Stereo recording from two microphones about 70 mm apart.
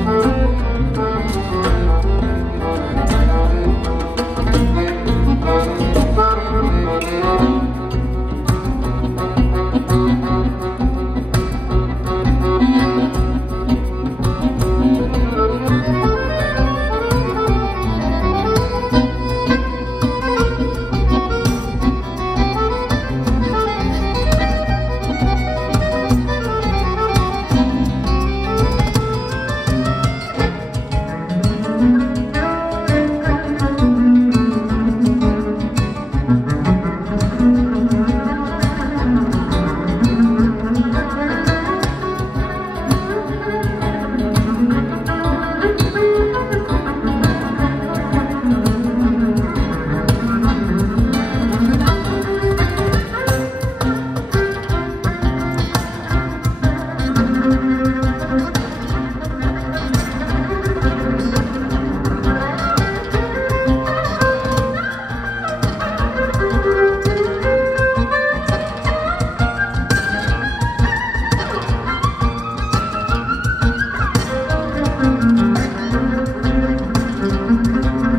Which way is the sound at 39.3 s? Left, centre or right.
Centre.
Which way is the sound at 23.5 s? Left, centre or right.
Centre.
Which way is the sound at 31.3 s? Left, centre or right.
Centre.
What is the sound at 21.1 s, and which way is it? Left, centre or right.
Music, centre.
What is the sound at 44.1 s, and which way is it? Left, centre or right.
Music, right.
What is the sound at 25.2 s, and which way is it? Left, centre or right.
Music, centre.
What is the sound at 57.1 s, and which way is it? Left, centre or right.
Music, centre.